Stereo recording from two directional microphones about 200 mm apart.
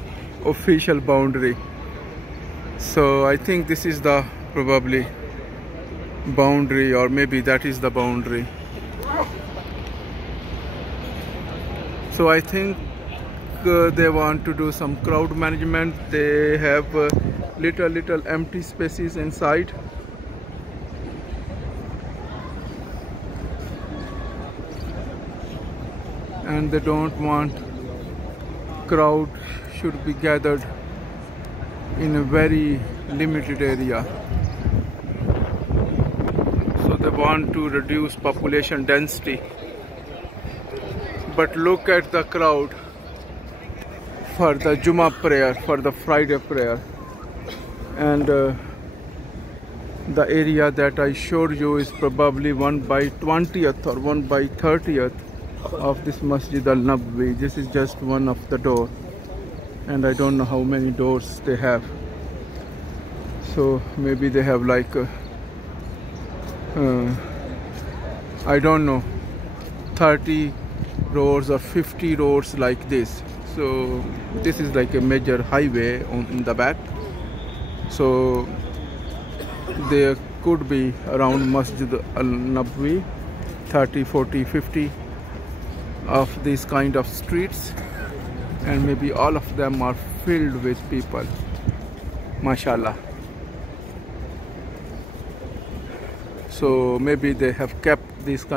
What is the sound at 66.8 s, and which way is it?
Speech, 15° left (ahead or behind).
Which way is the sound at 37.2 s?
10° right (ahead or behind).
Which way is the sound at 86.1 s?
Centre (ahead or behind).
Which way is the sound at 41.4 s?
5° right (ahead or behind).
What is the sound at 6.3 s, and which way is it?
Speech, 10° right (ahead or behind).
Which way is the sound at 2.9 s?
5° right (ahead or behind).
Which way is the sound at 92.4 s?
5° left (ahead or behind).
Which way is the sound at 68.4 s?
5° right (ahead or behind).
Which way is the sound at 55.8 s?
15° left (ahead or behind).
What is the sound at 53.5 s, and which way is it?
Speech, 15° right (ahead or behind).